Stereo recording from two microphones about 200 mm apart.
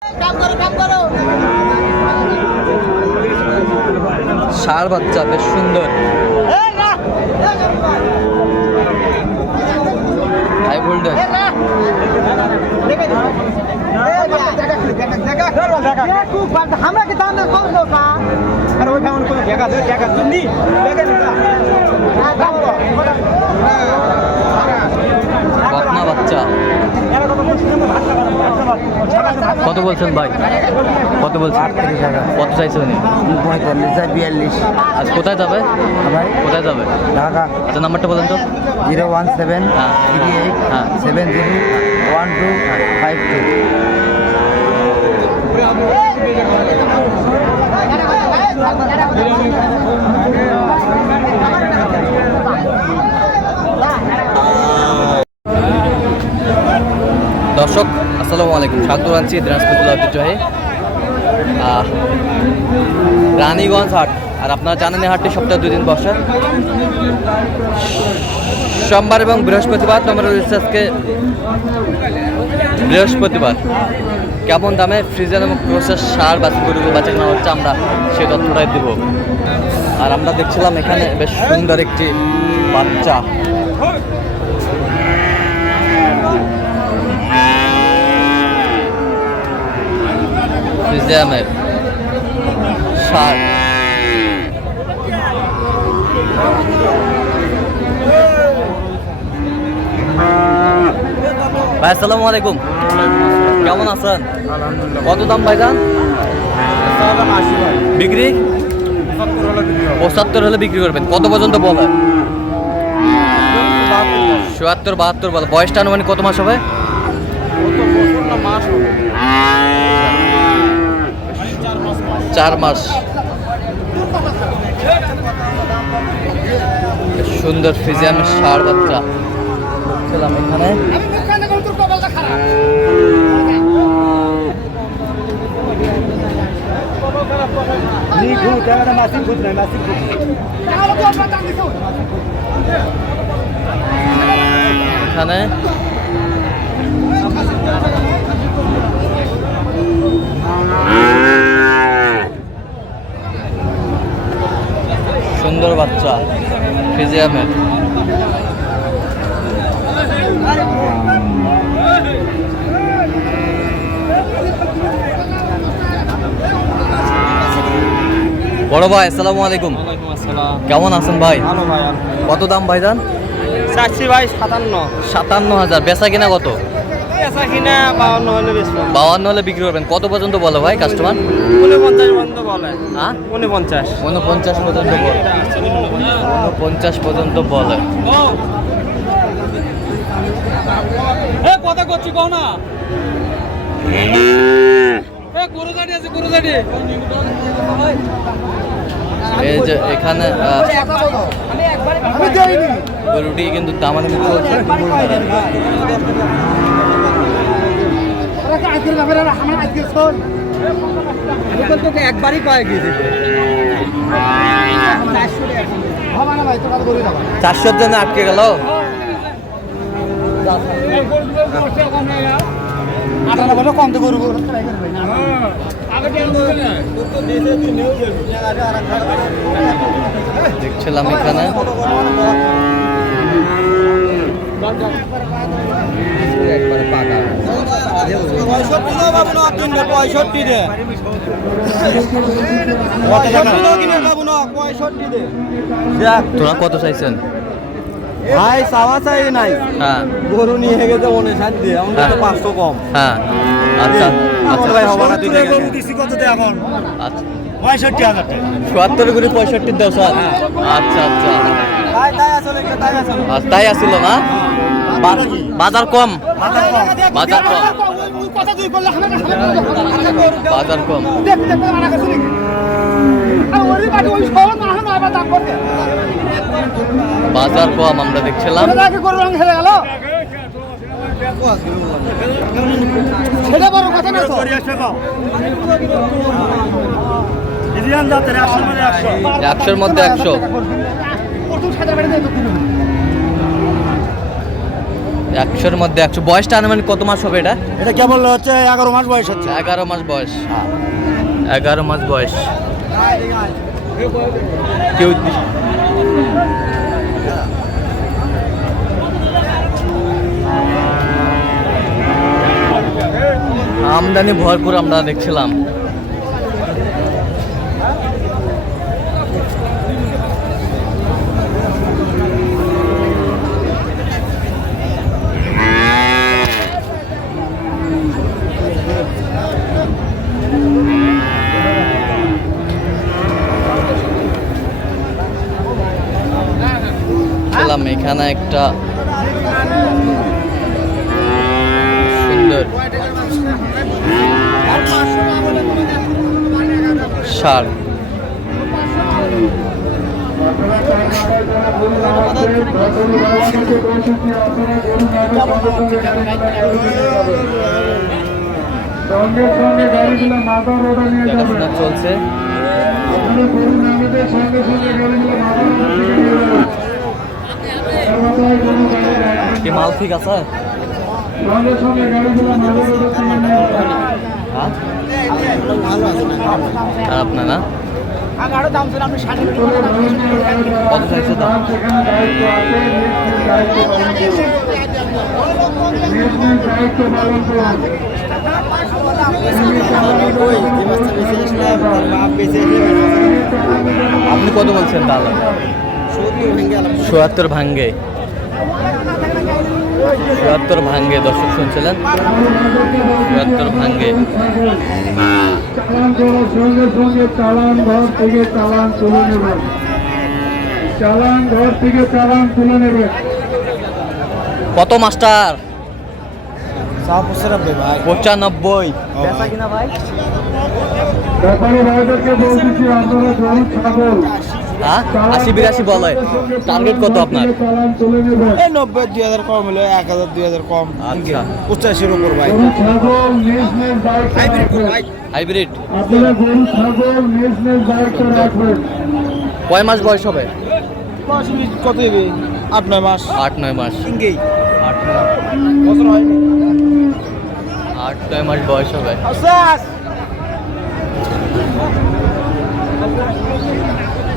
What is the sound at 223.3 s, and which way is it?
Speech, 30° left (ahead or behind).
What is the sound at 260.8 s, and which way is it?
Speech, 25° right (ahead or behind).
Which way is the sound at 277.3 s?
5° left (ahead or behind).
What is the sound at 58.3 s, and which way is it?
A man's voice, 5° right (ahead or behind).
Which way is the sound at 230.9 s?
Centre (ahead or behind).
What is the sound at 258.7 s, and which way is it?
Speech, 10° left (ahead or behind).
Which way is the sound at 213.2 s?
45° right (ahead or behind).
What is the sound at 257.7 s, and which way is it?
A man's voice, 45° left (ahead or behind).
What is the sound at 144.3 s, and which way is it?
Music, 35° right (ahead or behind).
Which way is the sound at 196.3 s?
55° left (ahead or behind).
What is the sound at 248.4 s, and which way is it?
Speech, 15° left (ahead or behind).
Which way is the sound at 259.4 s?
35° left (ahead or behind).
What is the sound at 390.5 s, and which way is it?
Speech, 25° left (ahead or behind).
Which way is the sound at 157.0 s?
5° left (ahead or behind).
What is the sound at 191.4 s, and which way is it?
A man's voice, 35° right (ahead or behind).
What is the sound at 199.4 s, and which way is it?
Speech, 5° left (ahead or behind).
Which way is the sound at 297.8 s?
25° right (ahead or behind).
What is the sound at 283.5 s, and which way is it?
Speech, 25° right (ahead or behind).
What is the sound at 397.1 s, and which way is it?
Speech, 15° left (ahead or behind).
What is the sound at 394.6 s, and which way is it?
Speech, 25° left (ahead or behind).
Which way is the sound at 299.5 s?
5° left (ahead or behind).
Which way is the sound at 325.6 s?
60° right (ahead or behind).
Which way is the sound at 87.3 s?
35° left (ahead or behind).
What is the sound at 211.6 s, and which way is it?
Speech, 55° left (ahead or behind).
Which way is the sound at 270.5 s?
Centre (ahead or behind).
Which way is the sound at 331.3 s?
40° right (ahead or behind).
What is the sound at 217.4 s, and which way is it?
Speech, 10° left (ahead or behind).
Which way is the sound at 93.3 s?
50° left (ahead or behind).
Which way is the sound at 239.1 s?
30° right (ahead or behind).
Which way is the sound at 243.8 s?
40° right (ahead or behind).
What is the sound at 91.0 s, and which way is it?
A man's voice, centre (ahead or behind).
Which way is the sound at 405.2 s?
15° left (ahead or behind).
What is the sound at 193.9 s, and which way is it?
Cattle, 30° right (ahead or behind).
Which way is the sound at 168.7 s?
Centre (ahead or behind).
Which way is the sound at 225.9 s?
50° left (ahead or behind).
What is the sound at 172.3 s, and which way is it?
Speech, 15° left (ahead or behind).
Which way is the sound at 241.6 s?
20° left (ahead or behind).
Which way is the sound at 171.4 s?
15° right (ahead or behind).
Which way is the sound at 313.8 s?
15° left (ahead or behind).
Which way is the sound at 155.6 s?
10° left (ahead or behind).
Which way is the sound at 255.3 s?
50° left (ahead or behind).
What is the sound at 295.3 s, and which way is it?
Speech, centre (ahead or behind).